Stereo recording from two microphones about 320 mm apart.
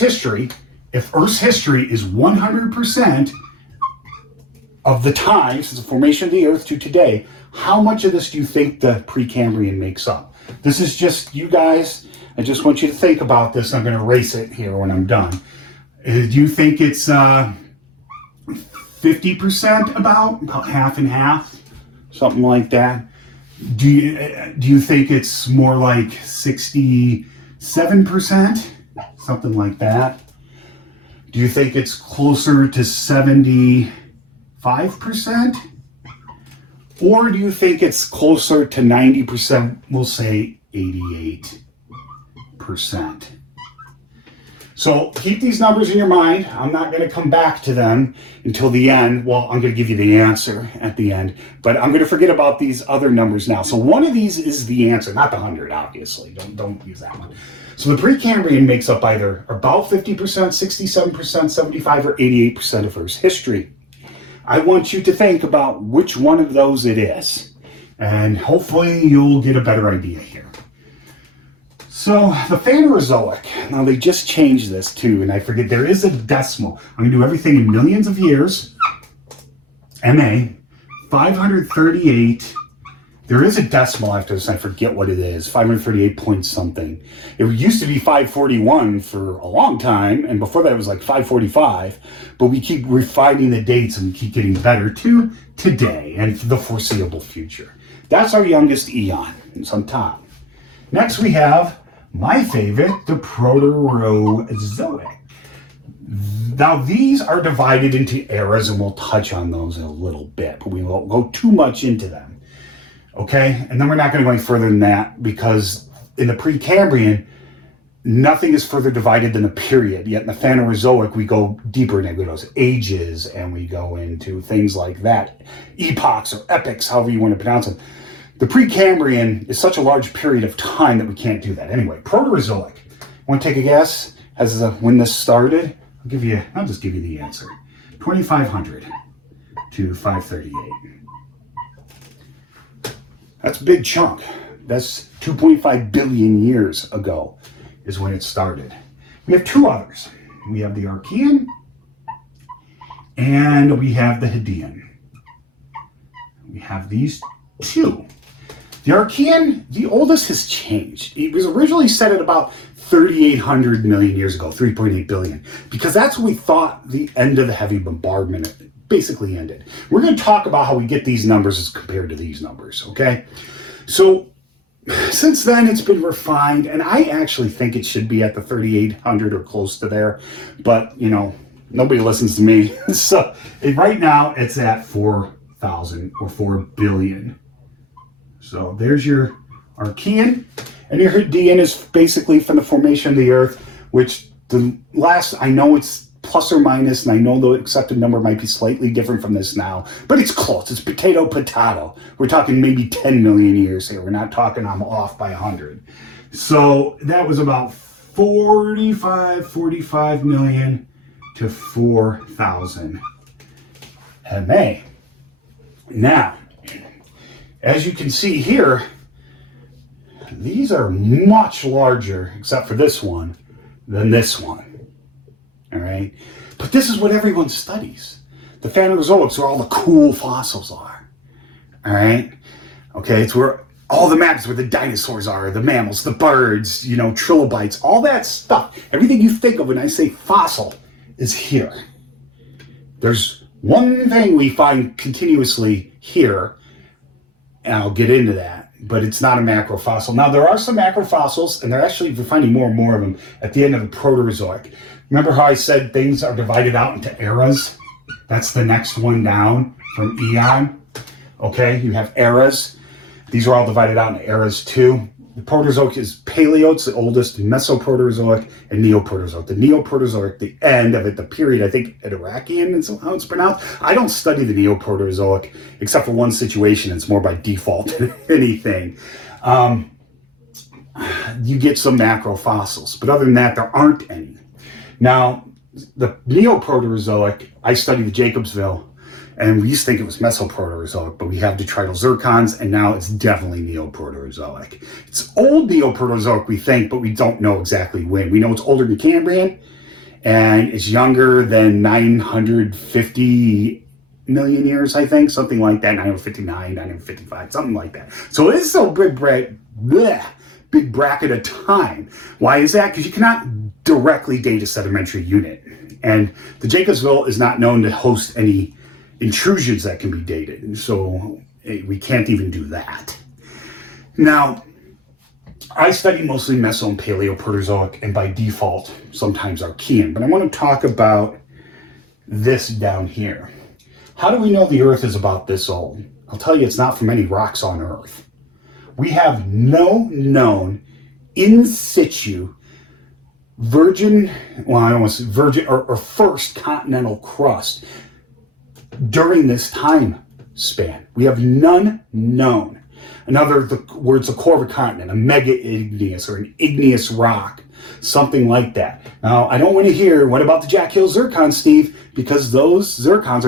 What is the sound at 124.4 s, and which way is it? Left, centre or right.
Speech, centre.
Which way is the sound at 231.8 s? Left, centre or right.
Centre.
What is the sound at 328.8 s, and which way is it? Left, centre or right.
Speech, centre.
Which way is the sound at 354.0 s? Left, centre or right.
Centre.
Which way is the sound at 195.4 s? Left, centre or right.
Centre.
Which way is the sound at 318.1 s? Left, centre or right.
Centre.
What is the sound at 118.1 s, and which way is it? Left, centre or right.
Speech, centre.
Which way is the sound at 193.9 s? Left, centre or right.
Centre.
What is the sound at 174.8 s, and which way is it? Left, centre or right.
Speech, centre.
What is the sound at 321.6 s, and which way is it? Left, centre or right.
Speech, centre.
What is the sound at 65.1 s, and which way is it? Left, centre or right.
Speech, right.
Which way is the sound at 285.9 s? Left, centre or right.
Centre.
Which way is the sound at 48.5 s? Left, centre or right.
Centre.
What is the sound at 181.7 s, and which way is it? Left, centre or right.
Speech, centre.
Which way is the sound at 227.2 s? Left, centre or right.
Centre.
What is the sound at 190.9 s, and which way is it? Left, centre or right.
Speech, centre.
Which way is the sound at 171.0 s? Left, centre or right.
Centre.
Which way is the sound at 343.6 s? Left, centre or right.
Centre.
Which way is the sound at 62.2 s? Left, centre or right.
Centre.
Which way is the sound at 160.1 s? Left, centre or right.
Centre.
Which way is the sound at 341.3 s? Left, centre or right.
Centre.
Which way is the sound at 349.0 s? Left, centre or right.
Centre.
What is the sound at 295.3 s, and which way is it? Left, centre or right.
Speech, centre.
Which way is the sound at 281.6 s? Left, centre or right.
Centre.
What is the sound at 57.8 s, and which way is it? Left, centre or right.
Speech, centre.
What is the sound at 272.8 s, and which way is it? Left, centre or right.
Speech, centre.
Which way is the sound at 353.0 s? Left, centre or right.
Centre.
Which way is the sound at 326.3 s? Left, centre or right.
Centre.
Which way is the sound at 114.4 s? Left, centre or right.
Centre.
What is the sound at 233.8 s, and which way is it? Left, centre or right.
Speech, centre.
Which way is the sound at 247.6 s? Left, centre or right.
Centre.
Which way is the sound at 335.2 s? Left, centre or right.
Centre.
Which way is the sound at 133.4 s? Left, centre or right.
Centre.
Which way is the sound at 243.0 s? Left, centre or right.
Centre.